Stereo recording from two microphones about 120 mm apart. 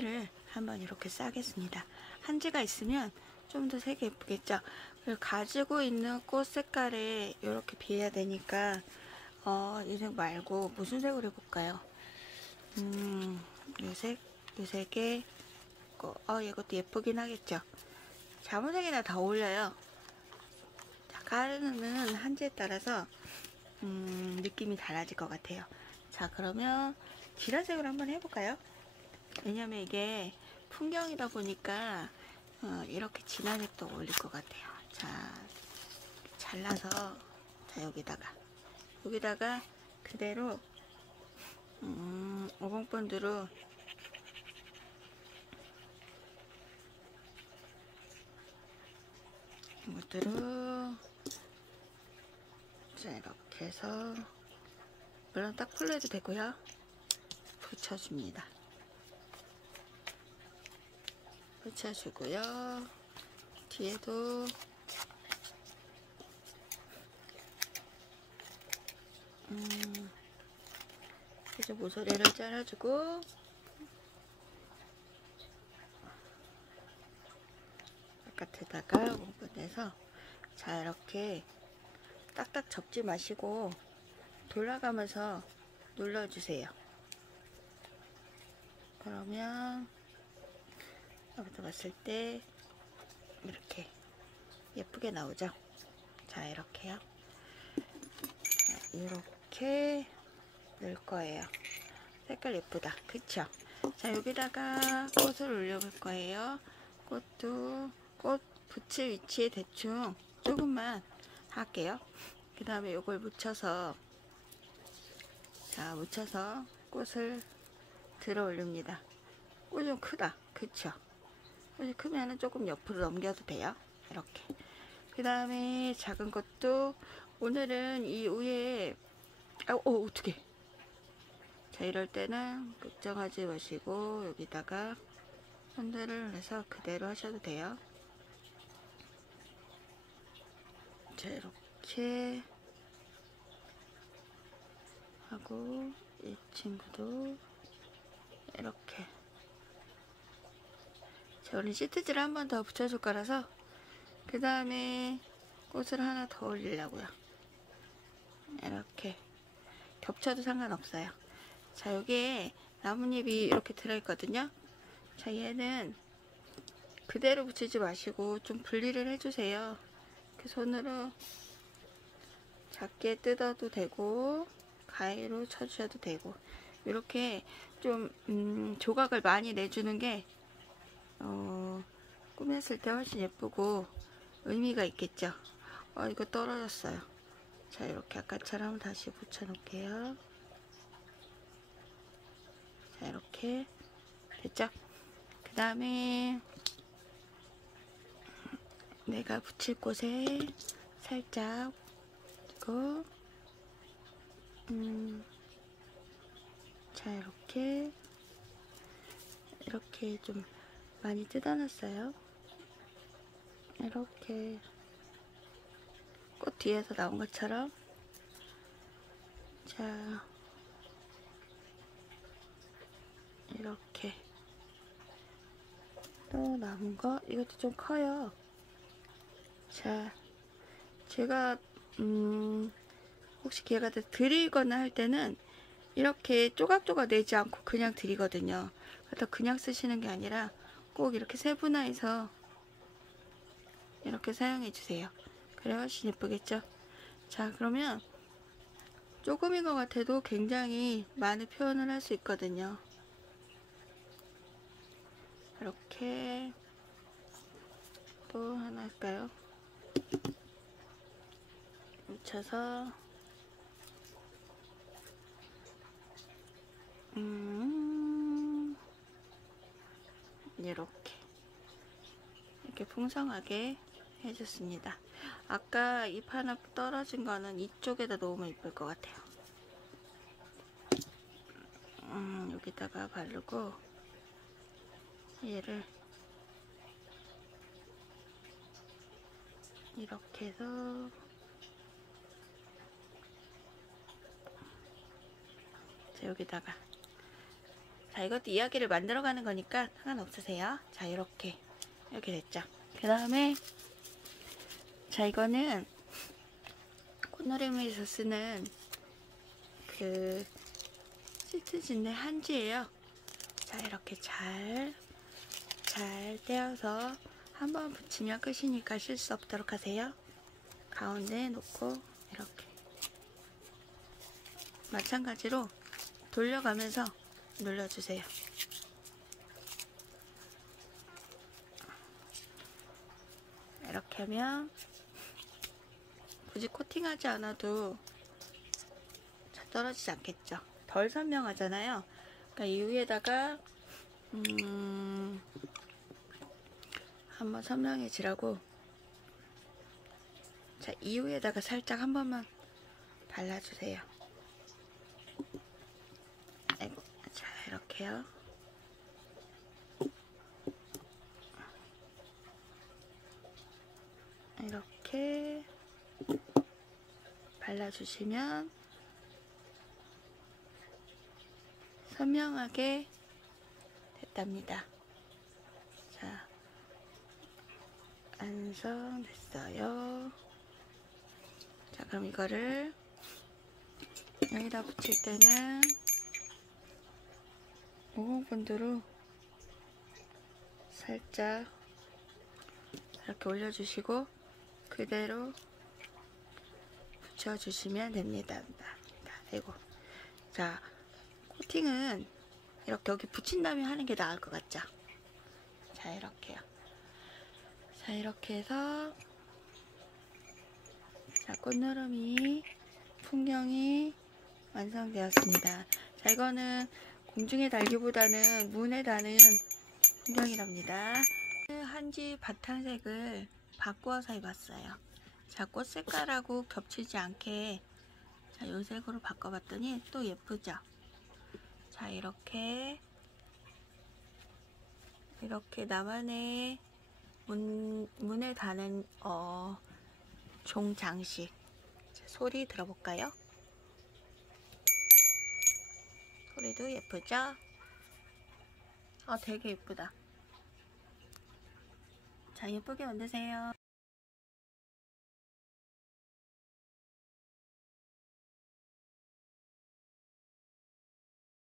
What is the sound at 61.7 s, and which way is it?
Speech, centre (ahead or behind).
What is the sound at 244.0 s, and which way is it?
Speech, centre (ahead or behind).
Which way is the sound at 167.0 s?
5° right (ahead or behind).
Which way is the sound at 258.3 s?
5° right (ahead or behind).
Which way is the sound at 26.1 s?
20° left (ahead or behind).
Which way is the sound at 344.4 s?
5° right (ahead or behind).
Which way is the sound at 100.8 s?
5° left (ahead or behind).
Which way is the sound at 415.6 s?
15° left (ahead or behind).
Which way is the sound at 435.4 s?
15° right (ahead or behind).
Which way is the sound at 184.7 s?
Centre (ahead or behind).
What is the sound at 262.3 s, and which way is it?
Speech, centre (ahead or behind).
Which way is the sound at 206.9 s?
Centre (ahead or behind).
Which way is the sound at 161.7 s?
Centre (ahead or behind).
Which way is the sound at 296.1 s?
Centre (ahead or behind).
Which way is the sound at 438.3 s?
15° right (ahead or behind).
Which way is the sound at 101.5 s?
10° right (ahead or behind).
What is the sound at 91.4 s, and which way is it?
Speech, 5° right (ahead or behind).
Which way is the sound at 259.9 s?
10° right (ahead or behind).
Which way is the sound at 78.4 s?
Centre (ahead or behind).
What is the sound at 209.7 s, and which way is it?
Speech, centre (ahead or behind).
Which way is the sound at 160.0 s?
10° right (ahead or behind).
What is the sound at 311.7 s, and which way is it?
Speech, centre (ahead or behind).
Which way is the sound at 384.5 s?
Centre (ahead or behind).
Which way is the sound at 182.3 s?
20° left (ahead or behind).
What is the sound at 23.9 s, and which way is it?
Speech, 5° right (ahead or behind).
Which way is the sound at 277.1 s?
Centre (ahead or behind).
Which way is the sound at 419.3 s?
20° right (ahead or behind).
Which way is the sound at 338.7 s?
25° right (ahead or behind).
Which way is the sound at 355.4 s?
10° right (ahead or behind).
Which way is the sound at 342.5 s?
5° right (ahead or behind).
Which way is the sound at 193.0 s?
Centre (ahead or behind).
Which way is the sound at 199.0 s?
Centre (ahead or behind).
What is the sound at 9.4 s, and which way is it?
Speech, 15° left (ahead or behind).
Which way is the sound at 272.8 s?
Centre (ahead or behind).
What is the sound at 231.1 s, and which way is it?
Speech, 5° right (ahead or behind).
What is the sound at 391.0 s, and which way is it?
Speech, centre (ahead or behind).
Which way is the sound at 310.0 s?
5° right (ahead or behind).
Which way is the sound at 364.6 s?
5° left (ahead or behind).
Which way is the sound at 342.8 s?
15° right (ahead or behind).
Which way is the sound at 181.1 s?
15° left (ahead or behind).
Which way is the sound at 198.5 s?
5° right (ahead or behind).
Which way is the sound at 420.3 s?
10° left (ahead or behind).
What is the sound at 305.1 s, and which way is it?
Speech, 5° right (ahead or behind).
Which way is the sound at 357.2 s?
5° left (ahead or behind).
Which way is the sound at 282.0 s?
Centre (ahead or behind).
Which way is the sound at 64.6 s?
25° right (ahead or behind).